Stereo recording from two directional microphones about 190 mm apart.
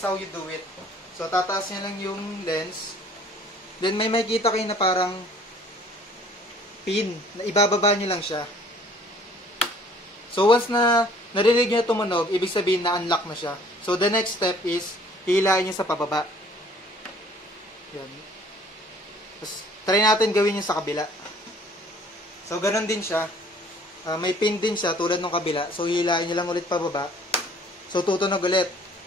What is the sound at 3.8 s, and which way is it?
Speech, 30° left (ahead or behind).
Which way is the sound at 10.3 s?
25° left (ahead or behind).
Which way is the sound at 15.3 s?
15° left (ahead or behind).